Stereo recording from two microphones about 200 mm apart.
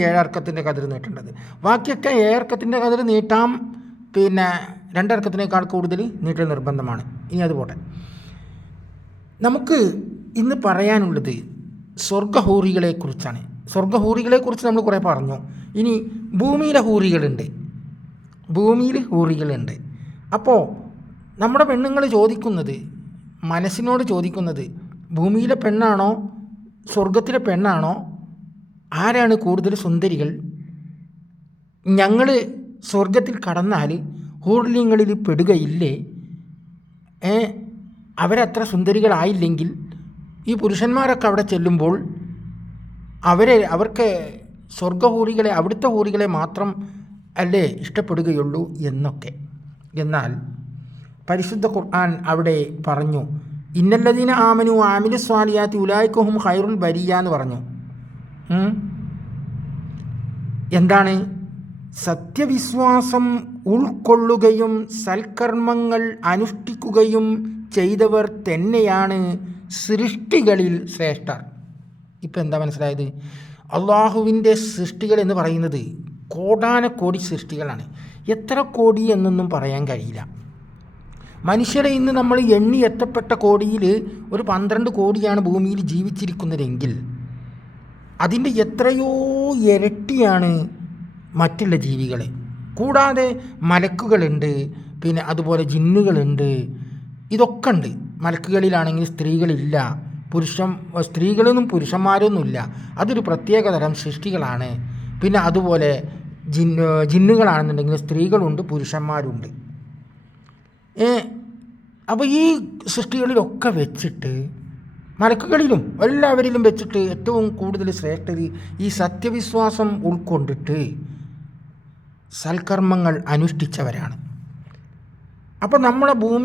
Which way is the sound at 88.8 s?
20° left (ahead or behind).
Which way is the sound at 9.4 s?
25° right (ahead or behind).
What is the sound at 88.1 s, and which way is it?
A man's voice, centre (ahead or behind).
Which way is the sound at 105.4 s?
5° left (ahead or behind).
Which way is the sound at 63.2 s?
15° right (ahead or behind).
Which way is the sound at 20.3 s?
10° right (ahead or behind).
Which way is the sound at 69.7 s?
5° left (ahead or behind).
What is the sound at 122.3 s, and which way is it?
A man's voice, centre (ahead or behind).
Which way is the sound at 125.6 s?
10° right (ahead or behind).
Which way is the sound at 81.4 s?
Centre (ahead or behind).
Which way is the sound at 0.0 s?
Centre (ahead or behind).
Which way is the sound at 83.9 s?
5° right (ahead or behind).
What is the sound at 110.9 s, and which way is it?
A man's voice, centre (ahead or behind).